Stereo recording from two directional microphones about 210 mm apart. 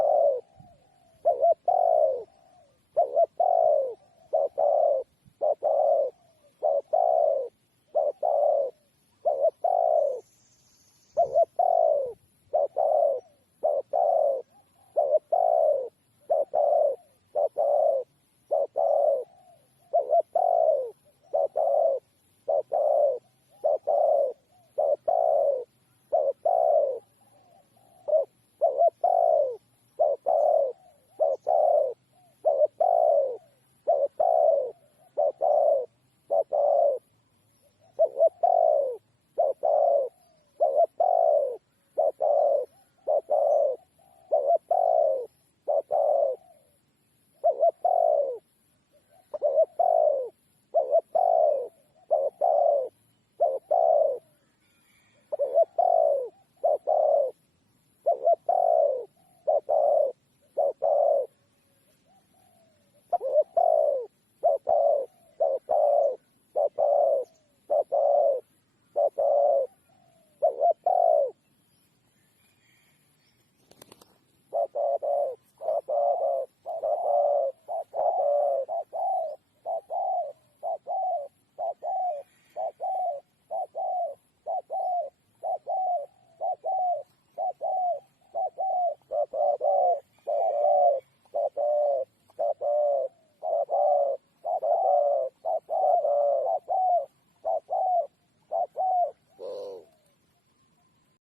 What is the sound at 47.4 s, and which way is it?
Bird, 5° right (ahead or behind).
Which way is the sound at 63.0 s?
Centre (ahead or behind).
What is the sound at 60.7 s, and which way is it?
Bird, centre (ahead or behind).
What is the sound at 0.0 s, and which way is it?
Bird, centre (ahead or behind).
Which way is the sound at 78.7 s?
25° right (ahead or behind).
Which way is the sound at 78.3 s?
10° right (ahead or behind).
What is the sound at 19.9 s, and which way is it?
Owl, centre (ahead or behind).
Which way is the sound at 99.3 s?
15° right (ahead or behind).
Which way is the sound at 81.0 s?
30° right (ahead or behind).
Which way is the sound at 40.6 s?
5° right (ahead or behind).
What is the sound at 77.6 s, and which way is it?
Bird, 25° right (ahead or behind).